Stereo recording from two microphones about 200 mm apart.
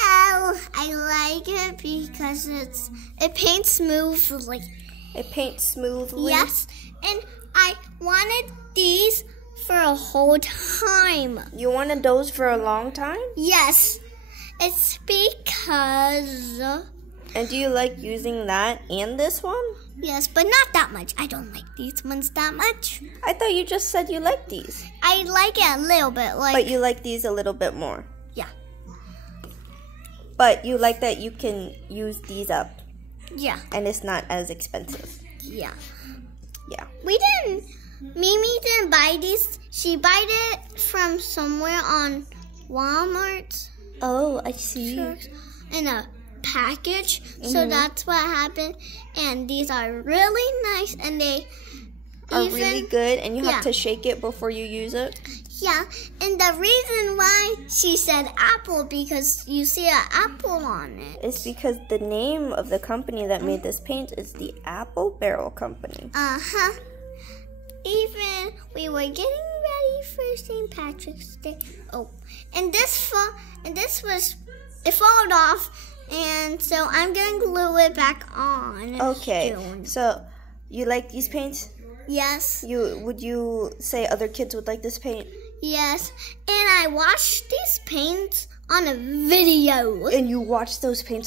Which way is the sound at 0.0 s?
80° right.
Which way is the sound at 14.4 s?
55° right (ahead or behind).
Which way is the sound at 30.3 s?
5° left (ahead or behind).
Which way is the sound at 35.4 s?
50° right (ahead or behind).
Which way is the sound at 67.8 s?
65° right (ahead or behind).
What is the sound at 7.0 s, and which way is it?
Child singing, 55° right (ahead or behind).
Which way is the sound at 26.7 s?
Centre (ahead or behind).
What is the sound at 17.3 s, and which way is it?
A woman's voice, 5° right (ahead or behind).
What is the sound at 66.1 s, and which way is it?
A child's voice, 65° right (ahead or behind).